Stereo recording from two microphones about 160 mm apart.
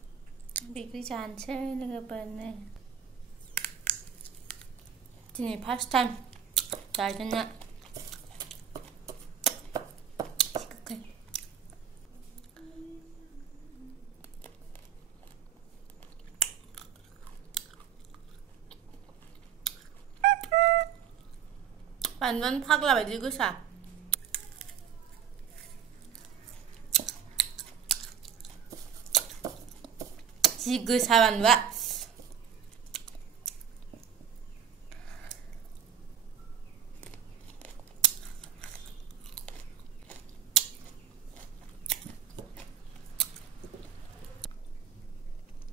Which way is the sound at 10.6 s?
Centre (ahead or behind).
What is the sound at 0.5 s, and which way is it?
A woman's voice, 10° left (ahead or behind).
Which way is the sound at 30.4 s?
Centre (ahead or behind).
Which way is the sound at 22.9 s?
5° left (ahead or behind).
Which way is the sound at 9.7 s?
20° right (ahead or behind).